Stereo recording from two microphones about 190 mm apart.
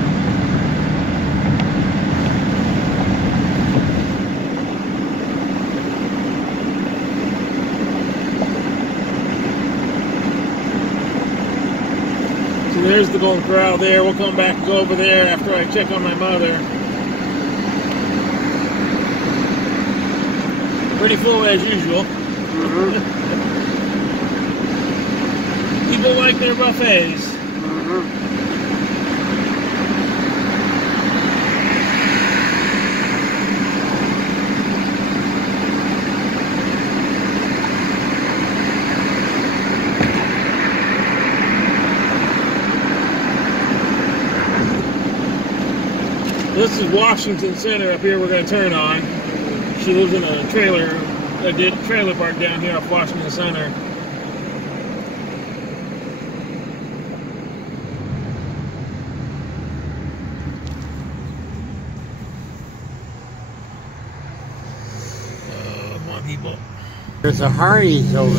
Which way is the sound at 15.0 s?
45° left (ahead or behind).